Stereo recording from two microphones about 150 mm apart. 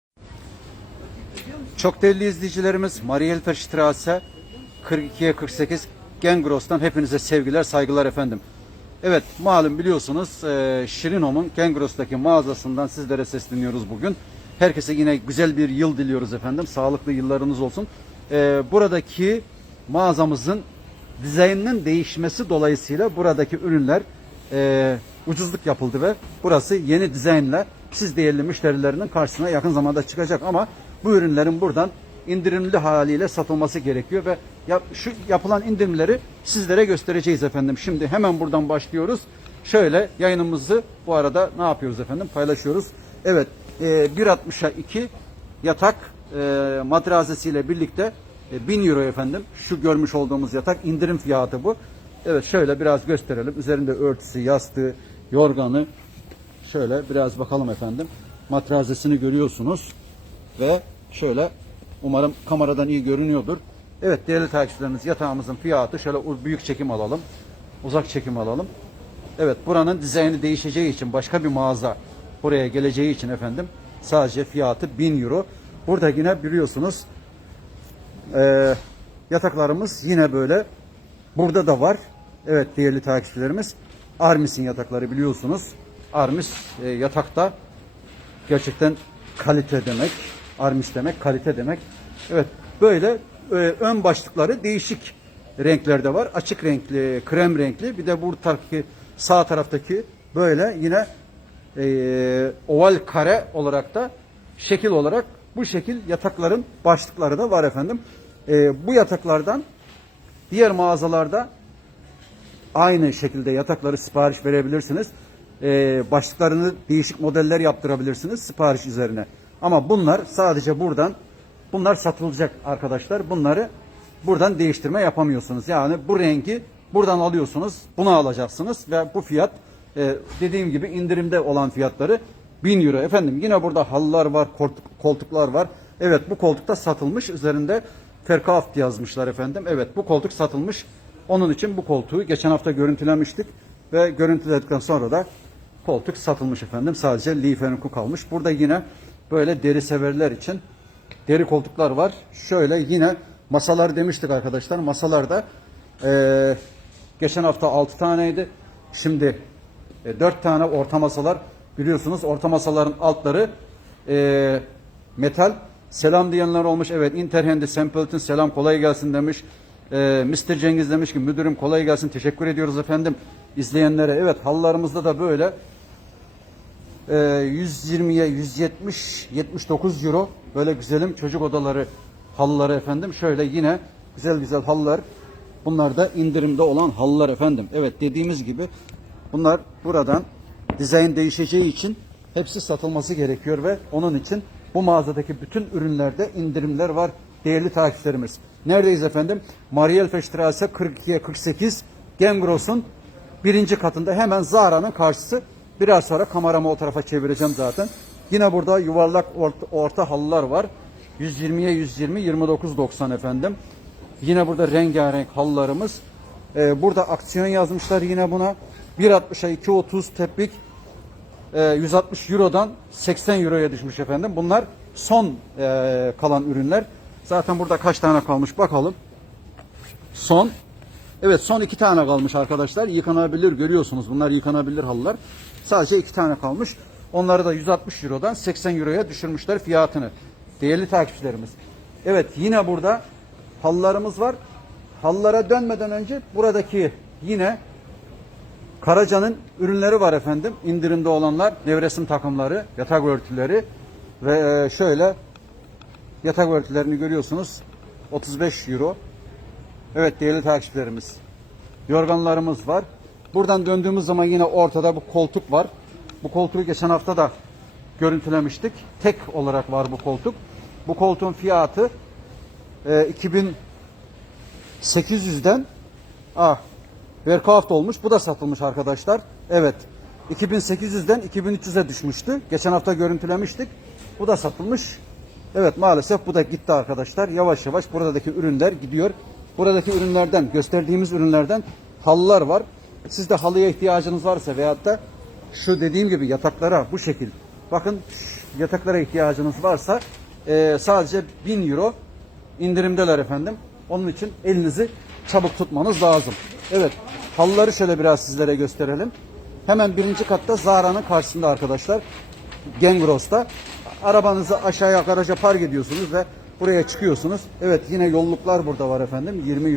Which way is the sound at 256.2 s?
20° right (ahead or behind).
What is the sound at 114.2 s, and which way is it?
A man's voice, 15° right (ahead or behind).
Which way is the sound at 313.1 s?
25° right (ahead or behind).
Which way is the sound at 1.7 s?
Centre (ahead or behind).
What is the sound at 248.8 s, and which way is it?
A man's voice, 20° right (ahead or behind).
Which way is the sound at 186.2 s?
45° right (ahead or behind).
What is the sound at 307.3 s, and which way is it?
A man's voice, 20° right (ahead or behind).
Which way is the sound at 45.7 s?
15° right (ahead or behind).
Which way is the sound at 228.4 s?
20° right (ahead or behind).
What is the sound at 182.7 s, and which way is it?
Speech, 10° right (ahead or behind).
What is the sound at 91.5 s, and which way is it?
A man's voice, 15° right (ahead or behind).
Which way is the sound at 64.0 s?
20° right (ahead or behind).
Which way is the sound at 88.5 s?
15° right (ahead or behind).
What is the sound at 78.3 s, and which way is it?
A man's voice, 20° right (ahead or behind).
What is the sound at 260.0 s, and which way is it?
A man's voice, 20° right (ahead or behind).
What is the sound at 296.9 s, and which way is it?
A man's voice, 20° right (ahead or behind).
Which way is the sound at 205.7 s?
20° right (ahead or behind).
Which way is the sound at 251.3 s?
15° right (ahead or behind).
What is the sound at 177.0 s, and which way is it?
A man's voice, 15° right (ahead or behind).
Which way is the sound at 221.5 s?
15° right (ahead or behind).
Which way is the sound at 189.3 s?
25° right (ahead or behind).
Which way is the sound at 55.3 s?
35° right (ahead or behind).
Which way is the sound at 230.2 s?
30° right (ahead or behind).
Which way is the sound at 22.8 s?
5° right (ahead or behind).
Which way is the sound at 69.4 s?
10° right (ahead or behind).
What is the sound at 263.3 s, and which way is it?
A man's voice, 30° right (ahead or behind).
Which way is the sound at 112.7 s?
20° right (ahead or behind).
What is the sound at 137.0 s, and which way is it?
A man's voice, 10° right (ahead or behind).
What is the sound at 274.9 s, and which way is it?
A man's voice, 25° right (ahead or behind).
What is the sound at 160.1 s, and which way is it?
A man's voice, 20° right (ahead or behind).